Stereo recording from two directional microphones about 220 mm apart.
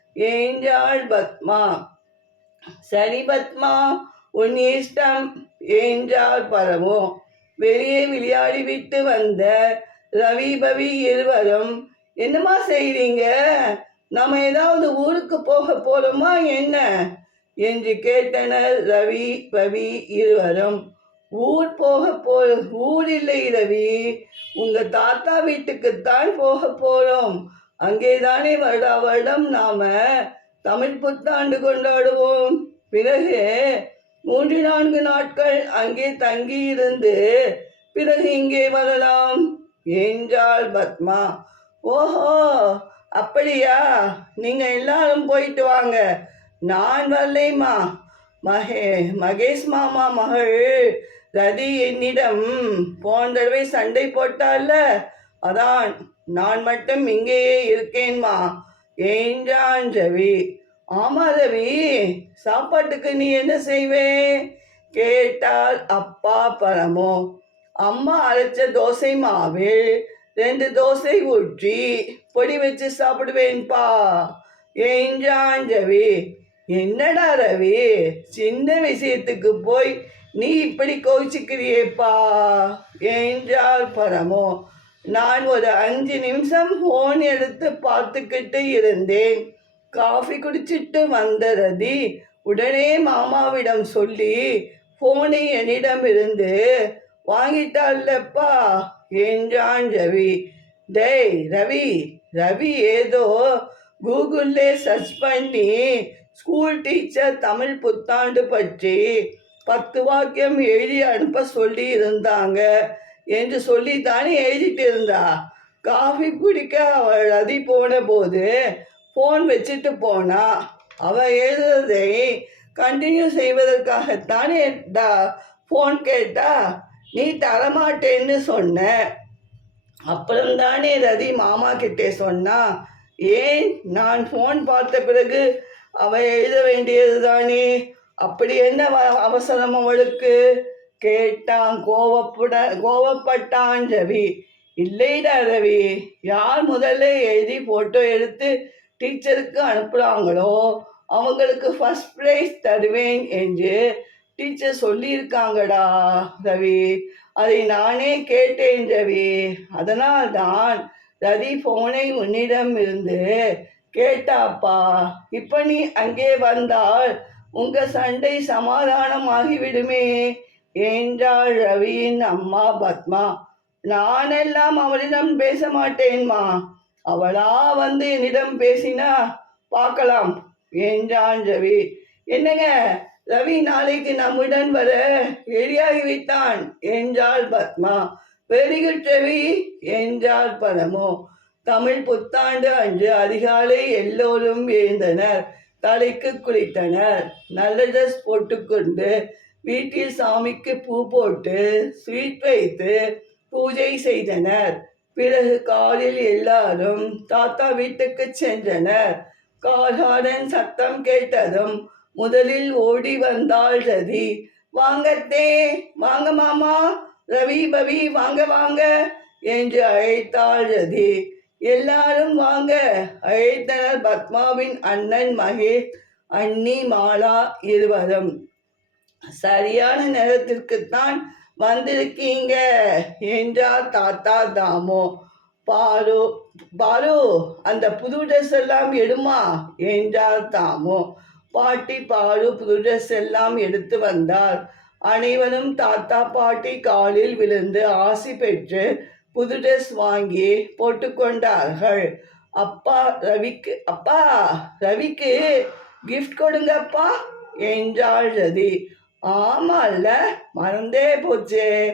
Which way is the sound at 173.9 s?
40° right (ahead or behind).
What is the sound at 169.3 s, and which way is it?
Speech, 35° right (ahead or behind).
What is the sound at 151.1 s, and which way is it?
A man's voice, 40° right (ahead or behind).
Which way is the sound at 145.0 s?
40° right (ahead or behind).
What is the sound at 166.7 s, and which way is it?
Speech, 35° right (ahead or behind).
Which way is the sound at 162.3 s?
35° right (ahead or behind).